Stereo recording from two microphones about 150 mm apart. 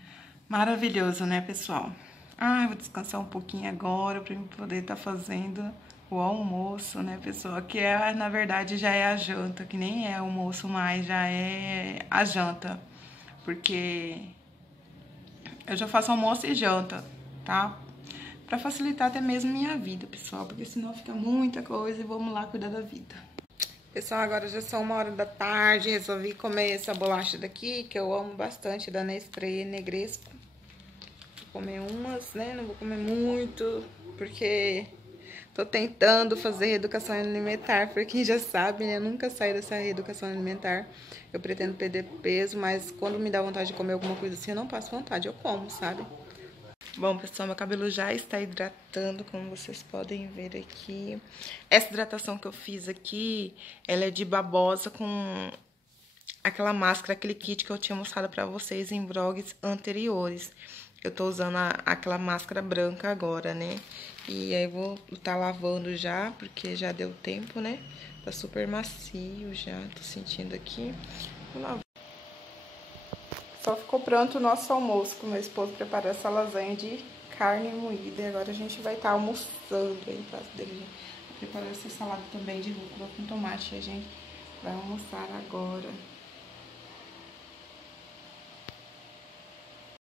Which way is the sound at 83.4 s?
15° right (ahead or behind).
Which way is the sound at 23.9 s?
15° right (ahead or behind).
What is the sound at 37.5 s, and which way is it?
A woman's voice, 15° right (ahead or behind).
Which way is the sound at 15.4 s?
10° right (ahead or behind).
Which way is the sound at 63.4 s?
20° right (ahead or behind).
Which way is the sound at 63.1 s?
5° left (ahead or behind).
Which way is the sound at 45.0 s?
15° right (ahead or behind).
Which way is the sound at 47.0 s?
10° right (ahead or behind).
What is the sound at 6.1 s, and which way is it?
Speech, 10° right (ahead or behind).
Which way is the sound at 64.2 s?
5° right (ahead or behind).